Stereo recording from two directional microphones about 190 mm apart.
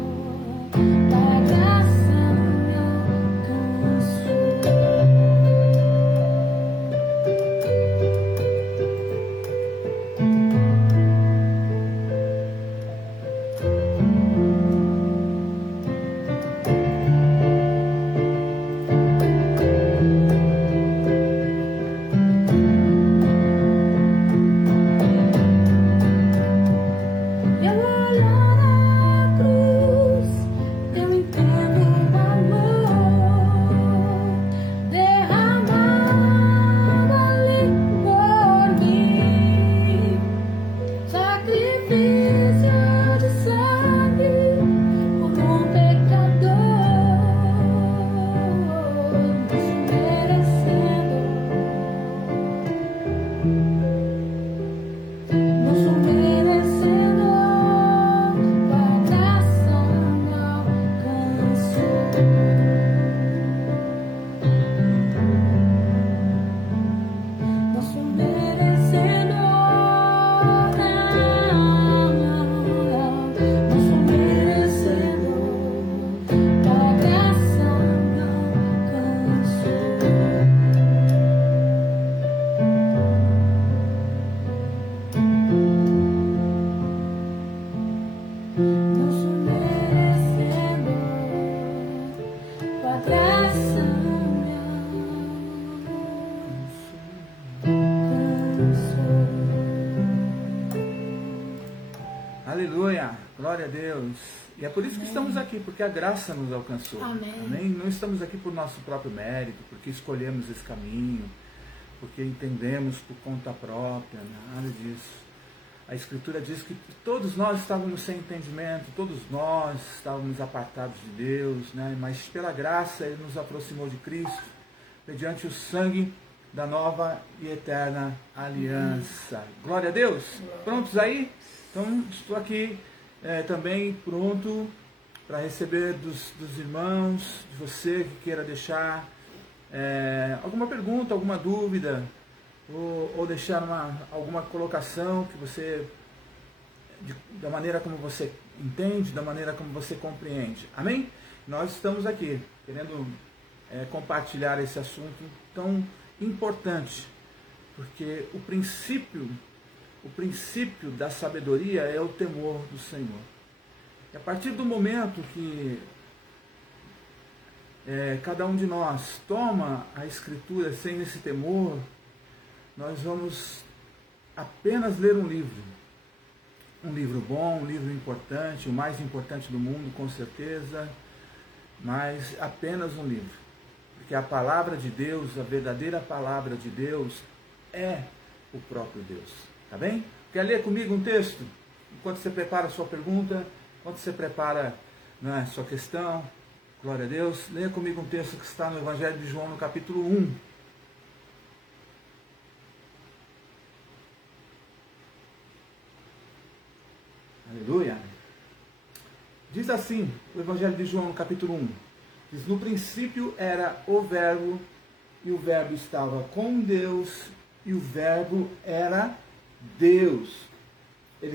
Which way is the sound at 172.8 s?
15° right (ahead or behind).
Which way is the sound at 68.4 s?
20° left (ahead or behind).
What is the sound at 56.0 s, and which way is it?
Music, 20° left (ahead or behind).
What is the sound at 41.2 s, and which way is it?
Music, 20° left (ahead or behind).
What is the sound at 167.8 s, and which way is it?
Speech, 10° right (ahead or behind).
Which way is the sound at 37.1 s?
25° left (ahead or behind).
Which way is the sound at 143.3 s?
10° right (ahead or behind).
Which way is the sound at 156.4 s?
10° right (ahead or behind).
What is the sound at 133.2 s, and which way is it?
Speech, 10° right (ahead or behind).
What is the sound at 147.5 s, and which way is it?
Speech, 10° right (ahead or behind).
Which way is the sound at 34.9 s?
20° left (ahead or behind).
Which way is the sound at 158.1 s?
10° right (ahead or behind).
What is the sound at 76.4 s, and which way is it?
Music, 20° left (ahead or behind).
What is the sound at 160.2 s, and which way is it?
Speech, 10° right (ahead or behind).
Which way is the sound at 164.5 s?
10° right (ahead or behind).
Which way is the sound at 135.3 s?
15° right (ahead or behind).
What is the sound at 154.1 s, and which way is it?
Speech, 10° right (ahead or behind).